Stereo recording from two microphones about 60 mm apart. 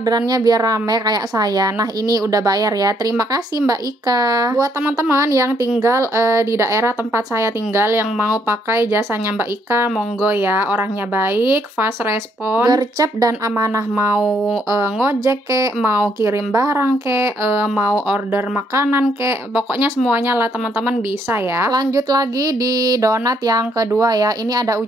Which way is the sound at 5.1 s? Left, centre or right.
Right.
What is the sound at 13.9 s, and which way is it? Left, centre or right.
Speech, right.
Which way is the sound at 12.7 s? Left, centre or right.
Right.